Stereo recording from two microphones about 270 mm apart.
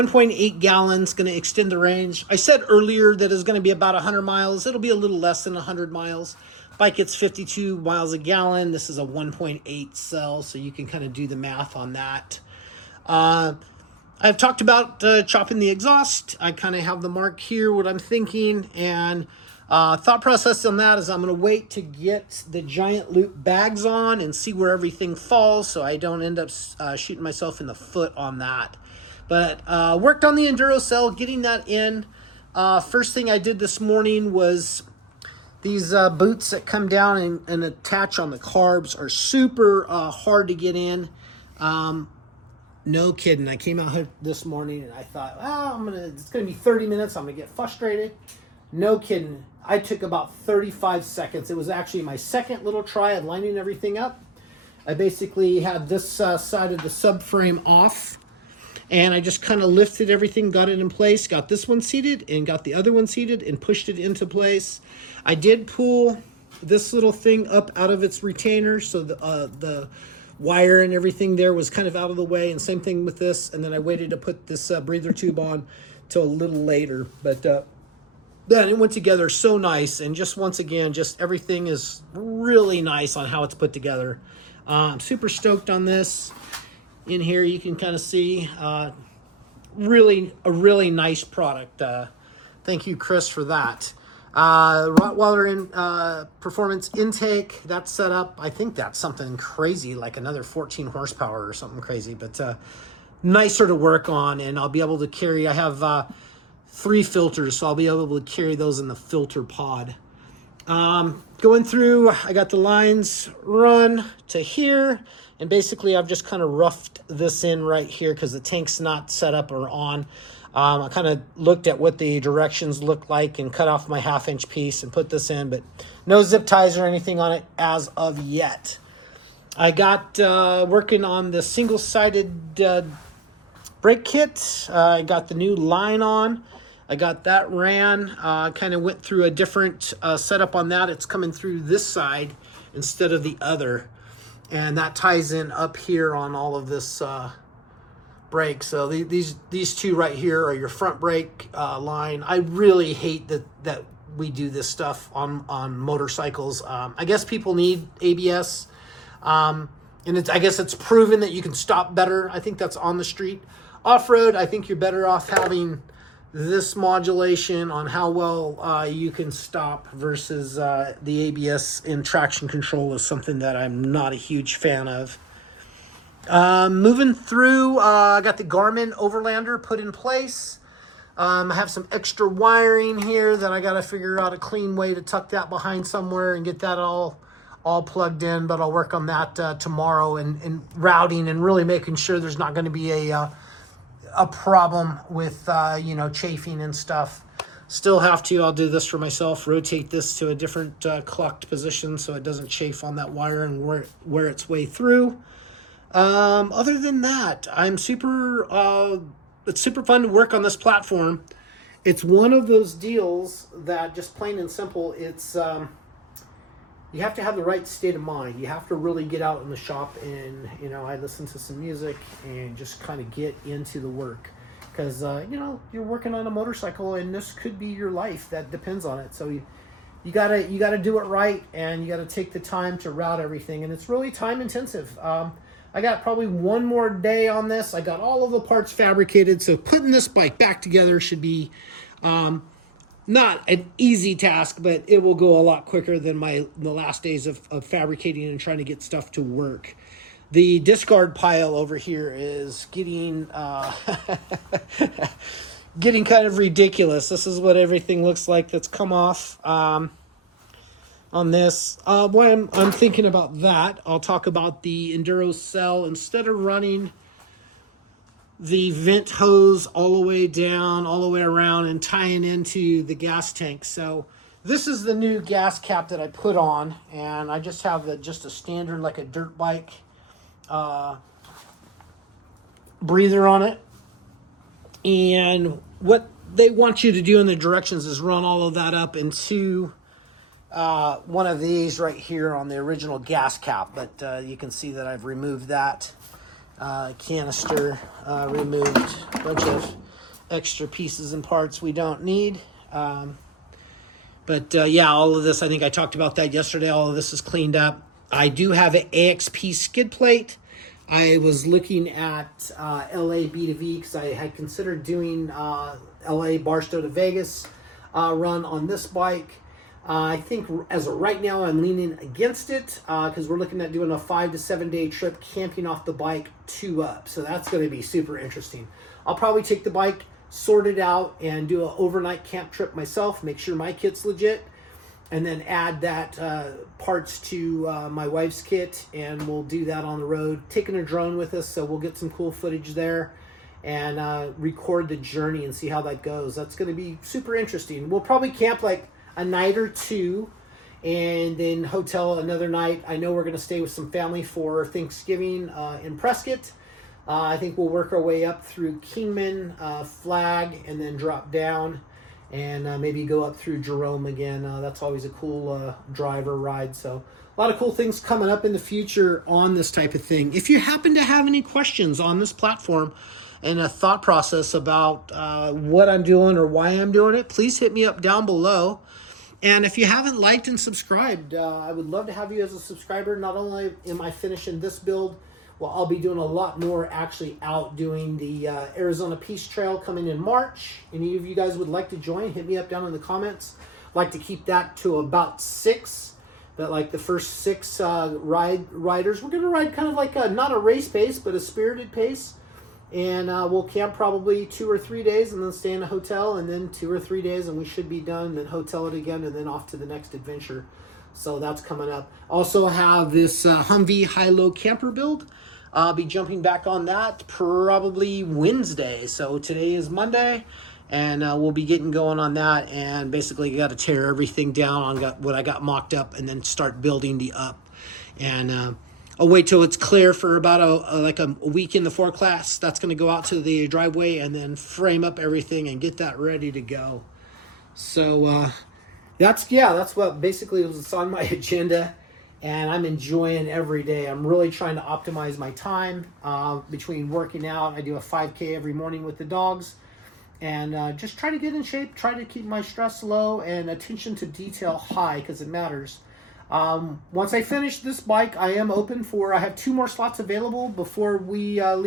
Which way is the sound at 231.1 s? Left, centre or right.
Centre.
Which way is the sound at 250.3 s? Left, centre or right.
Right.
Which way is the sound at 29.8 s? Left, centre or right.
Right.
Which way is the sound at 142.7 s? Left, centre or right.
Right.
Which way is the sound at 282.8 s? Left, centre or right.
Right.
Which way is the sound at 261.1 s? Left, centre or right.
Right.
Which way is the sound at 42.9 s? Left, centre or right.
Right.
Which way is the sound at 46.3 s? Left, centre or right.
Centre.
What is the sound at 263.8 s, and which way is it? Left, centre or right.
Speech, right.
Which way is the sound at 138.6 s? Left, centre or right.
Right.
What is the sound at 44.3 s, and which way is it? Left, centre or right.
Speech, centre.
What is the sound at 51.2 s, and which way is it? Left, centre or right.
Speech, centre.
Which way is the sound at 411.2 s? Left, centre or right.
Centre.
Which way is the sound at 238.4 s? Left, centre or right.
Right.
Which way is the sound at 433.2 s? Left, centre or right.
Right.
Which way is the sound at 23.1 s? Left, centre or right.
Right.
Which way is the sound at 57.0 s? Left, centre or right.
Right.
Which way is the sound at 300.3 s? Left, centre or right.
Centre.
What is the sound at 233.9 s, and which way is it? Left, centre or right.
Speech, centre.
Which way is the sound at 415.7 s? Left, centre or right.
Centre.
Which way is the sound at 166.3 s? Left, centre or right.
Centre.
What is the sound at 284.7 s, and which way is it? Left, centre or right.
A man's voice, right.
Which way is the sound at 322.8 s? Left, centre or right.
Centre.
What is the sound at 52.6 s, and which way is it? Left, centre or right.
Speech, centre.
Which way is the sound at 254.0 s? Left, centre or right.
Centre.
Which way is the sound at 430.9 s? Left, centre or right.
Right.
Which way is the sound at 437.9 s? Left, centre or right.
Right.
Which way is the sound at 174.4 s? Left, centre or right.
Right.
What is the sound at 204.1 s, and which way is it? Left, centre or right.
Speech, right.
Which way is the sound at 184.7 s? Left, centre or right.
Centre.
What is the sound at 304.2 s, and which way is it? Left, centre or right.
Speech, right.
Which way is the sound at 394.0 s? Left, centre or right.
Centre.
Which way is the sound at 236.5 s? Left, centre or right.
Centre.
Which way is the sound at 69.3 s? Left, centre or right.
Right.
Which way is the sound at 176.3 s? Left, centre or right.
Right.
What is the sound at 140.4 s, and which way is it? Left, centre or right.
Speech, centre.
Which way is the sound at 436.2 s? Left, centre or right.
Right.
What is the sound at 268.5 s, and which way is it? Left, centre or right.
Speech, right.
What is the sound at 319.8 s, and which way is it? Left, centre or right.
Speech, centre.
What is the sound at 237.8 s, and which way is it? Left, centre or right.
Speech, right.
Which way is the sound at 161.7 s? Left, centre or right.
Centre.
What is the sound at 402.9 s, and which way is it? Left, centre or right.
Speech, centre.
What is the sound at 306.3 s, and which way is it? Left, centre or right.
Speech, right.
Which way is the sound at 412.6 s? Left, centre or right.
Right.